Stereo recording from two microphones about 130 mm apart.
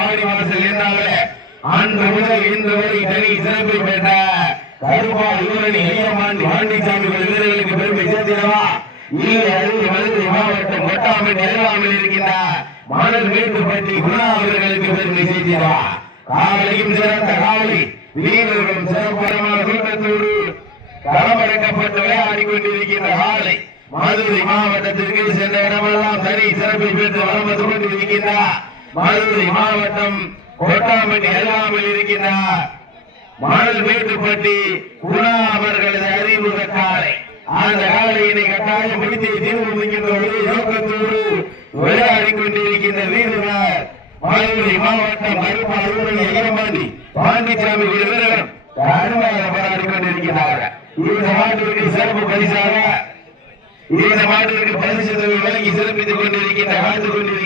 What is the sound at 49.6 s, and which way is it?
A man's voice, 35° right (ahead or behind).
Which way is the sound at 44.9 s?
35° right (ahead or behind).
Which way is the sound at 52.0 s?
35° right (ahead or behind).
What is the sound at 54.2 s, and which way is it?
A man's voice, 35° right (ahead or behind).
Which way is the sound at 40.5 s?
35° right (ahead or behind).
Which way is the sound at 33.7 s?
35° right (ahead or behind).